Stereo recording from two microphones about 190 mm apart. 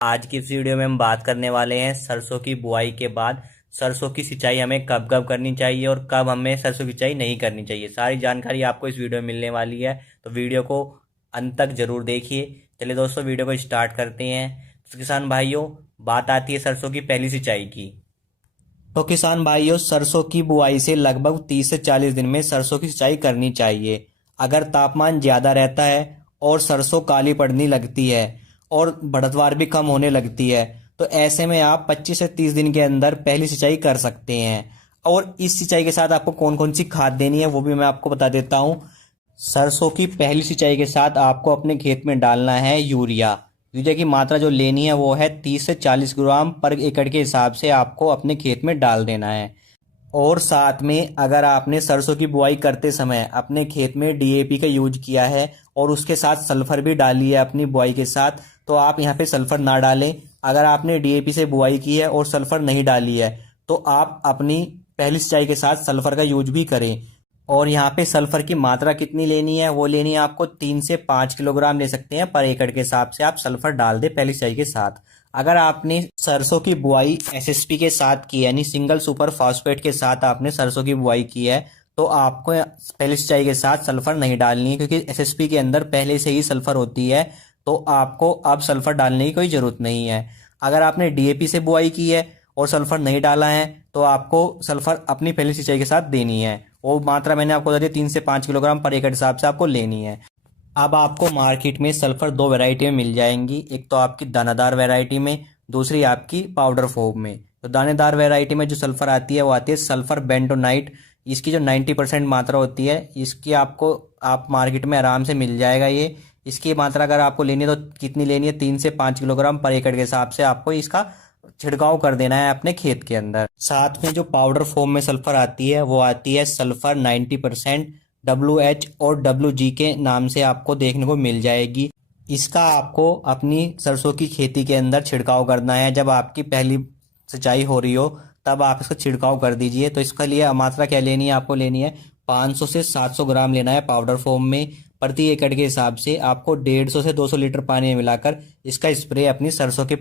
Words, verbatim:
आज की इस वीडियो में हम बात करने वाले हैं सरसों की बुआई के बाद सरसों की सिंचाई हमें कब कब करनी चाहिए और कब हमें सरसों की सिंचाई नहीं करनी चाहिए। सारी जानकारी आपको इस वीडियो में मिलने वाली है, तो वीडियो को अंत तक जरूर देखिए। चलिए दोस्तों वीडियो को स्टार्ट करते हैं। तो किसान भाइयों, बात आती है सरसों की पहली सिंचाई की। तो किसान भाइयों, सरसों की बुआई से लगभग तीस से चालीस दिन में सरसों की सिंचाई करनी चाहिए। अगर तापमान ज़्यादा रहता है और सरसों काली पड़ने लगती है और बढ़तवार भी कम होने लगती है, तो ऐसे में आप पच्चीस से तीस दिन के अंदर पहली सिंचाई कर सकते हैं। और इस सिंचाई के साथ आपको कौन कौन सी खाद देनी है वो भी मैं आपको बता देता हूं। सरसों की पहली सिंचाई के साथ आपको अपने खेत में डालना है यूरिया। यूरिया की मात्रा जो लेनी है वो है तीस से चालीस ग्राम पर एकड़ के हिसाब से आपको अपने खेत में डाल देना है। और साथ में अगर आपने सरसों की बुआई करते समय अपने खेत में डी ए पी का यूज किया है और उसके साथ सल्फर भी डाली है अपनी बुआई के साथ, तो आप यहाँ पे सल्फर ना डालें। अगर आपने डी ए पी से बुआई की है और सल्फर नहीं डाली है तो आप अपनी पहली सिंचाई के साथ सल्फर का यूज भी करें। और यहाँ पे सल्फर की मात्रा कितनी लेनी है वो लेनी है आपको तीन से पाँच किलोग्राम ले सकते हैं पर एकड़ के हिसाब से आप सल्फर डाल दें पहली सिंचाई के साथ। अगर आपने सरसों की बुआई एस एस पी के साथ की है यानी सिंगल सुपर फॉस्फेट के साथ आपने सरसों की बुआई की है तो आपको पहली सिंचाई के साथ सल्फर नहीं डालनी है, क्योंकि एस एस पी के अंदर पहले से ही सल्फर होती है, तो आपको अब सल्फर डालने की कोई ज़रूरत नहीं है। अगर आपने डी ए पी से बुआई की है और सल्फर नहीं डाला है तो आपको सल्फर अपनी पहली सिंचाई के साथ देनी है। वो मात्रा मैंने आपको बता दी तीन से पाँच किलोग्राम पर एकड़ हिसाब से आपको लेनी है। अब आपको मार्केट में सल्फर दो वैरायटी में मिल जाएंगी, एक तो आपकी दानादार वैरायटी में, दूसरी आपकी पाउडर फॉर्म में। तो दानेदार वैरायटी में जो सल्फर आती है वो आती है सल्फर बेंटोनाइट। इसकी जो नब्बे परसेंट मात्रा होती है इसकी आपको आप मार्केट में आराम से मिल जाएगा। ये इसकी मात्रा अगर आपको लेनी है तो कितनी लेनी है, तीन से पाँच किलोग्राम पर एकड़ के हिसाब से आपको इसका छिड़काव कर देना है अपने खेत के अंदर। साथ में जो पाउडर फॉर्म में सल्फर आती है वो आती है सल्फर नब्बे परसेंट डब्ल्यू एच और डब्ल्यू जी के नाम से आपको देखने को मिल जाएगी। इसका आपको अपनी सरसों की खेती के अंदर छिड़काव करना है। जब आपकी पहली सिंचाई हो रही हो तब आप इसका छिड़काव कर दीजिए। तो इसके लिए मात्रा क्या लेनी है, आपको लेनी है पाँच सौ से सात सौ ग्राम लेना है पाउडर फॉर्म में। प्रति एकड़ के हिसाब से आपको डेढ़ सौ से दो सौ लीटर पानी में मिलाकर इसका स्प्रे अपनी सरसों के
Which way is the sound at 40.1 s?
50° left (ahead or behind).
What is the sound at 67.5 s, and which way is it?
Speech, 25° left (ahead or behind).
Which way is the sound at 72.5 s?
15° left (ahead or behind).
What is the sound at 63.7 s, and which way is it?
Speech, 40° left (ahead or behind).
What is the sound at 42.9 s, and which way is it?
Speech, 40° left (ahead or behind).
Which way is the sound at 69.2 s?
35° left (ahead or behind).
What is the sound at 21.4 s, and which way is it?
Speech, 45° left (ahead or behind).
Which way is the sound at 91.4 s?
30° left (ahead or behind).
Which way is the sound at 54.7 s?
40° left (ahead or behind).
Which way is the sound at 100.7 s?
40° left (ahead or behind).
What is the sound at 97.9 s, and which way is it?
A man's voice, 30° left (ahead or behind).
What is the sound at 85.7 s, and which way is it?
A man's voice, 30° left (ahead or behind).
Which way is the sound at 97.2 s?
15° left (ahead or behind).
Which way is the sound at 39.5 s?
30° left (ahead or behind).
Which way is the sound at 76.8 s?
45° left (ahead or behind).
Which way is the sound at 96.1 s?
35° left (ahead or behind).